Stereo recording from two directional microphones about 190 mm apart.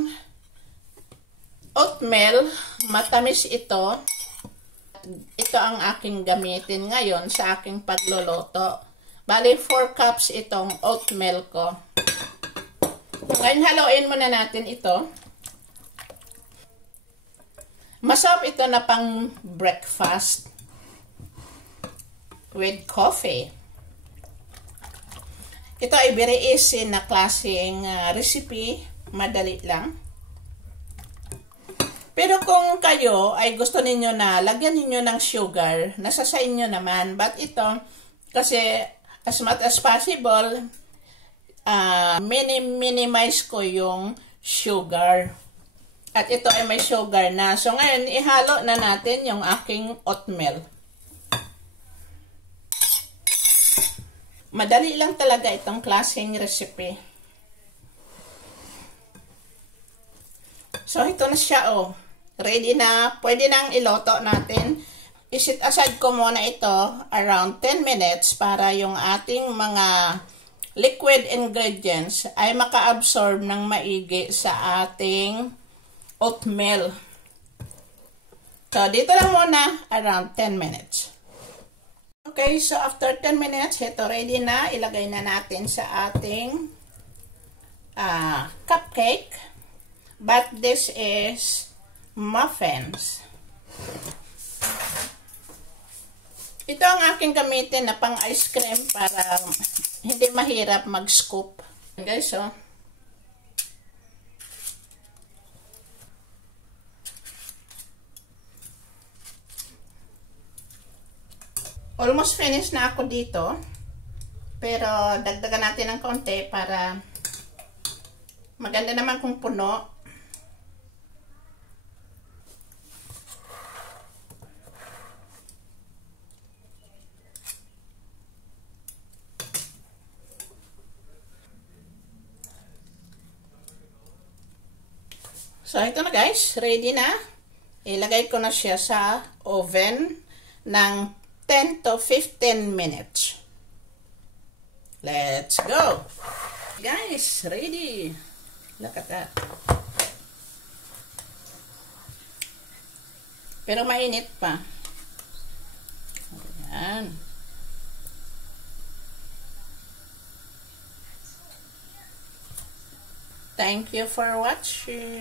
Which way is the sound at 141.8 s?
25° right (ahead or behind).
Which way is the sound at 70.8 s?
30° right (ahead or behind).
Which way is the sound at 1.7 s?
35° right (ahead or behind).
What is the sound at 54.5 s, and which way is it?
Speech, 35° right (ahead or behind).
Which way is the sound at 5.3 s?
35° right (ahead or behind).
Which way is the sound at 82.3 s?
25° right (ahead or behind).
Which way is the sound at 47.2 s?
35° right (ahead or behind).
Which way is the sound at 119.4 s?
25° right (ahead or behind).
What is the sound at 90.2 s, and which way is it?
Speech, 30° right (ahead or behind).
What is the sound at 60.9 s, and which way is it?
Speech, 35° right (ahead or behind).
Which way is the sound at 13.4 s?
35° right (ahead or behind).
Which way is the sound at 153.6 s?
35° right (ahead or behind).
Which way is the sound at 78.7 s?
30° right (ahead or behind).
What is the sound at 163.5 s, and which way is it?
Speech, 25° right (ahead or behind).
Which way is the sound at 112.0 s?
25° right (ahead or behind).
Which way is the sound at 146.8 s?
45° right (ahead or behind).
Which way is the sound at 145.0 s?
30° right (ahead or behind).